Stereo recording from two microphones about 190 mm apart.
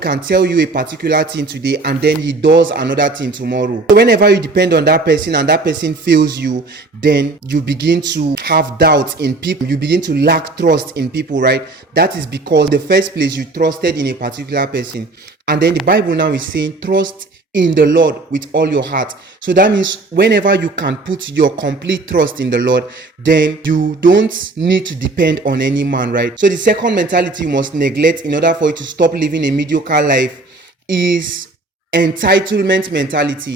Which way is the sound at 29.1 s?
60° right (ahead or behind).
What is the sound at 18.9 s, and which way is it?
Speech, 50° right (ahead or behind).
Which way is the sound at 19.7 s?
75° right (ahead or behind).